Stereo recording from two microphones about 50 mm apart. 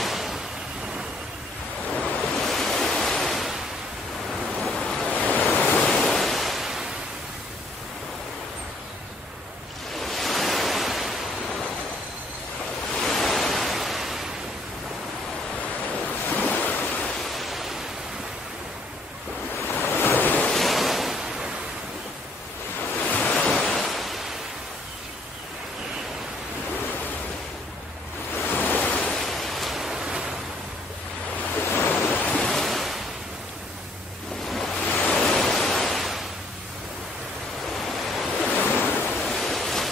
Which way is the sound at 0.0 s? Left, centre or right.
Centre.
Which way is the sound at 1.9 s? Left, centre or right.
Left.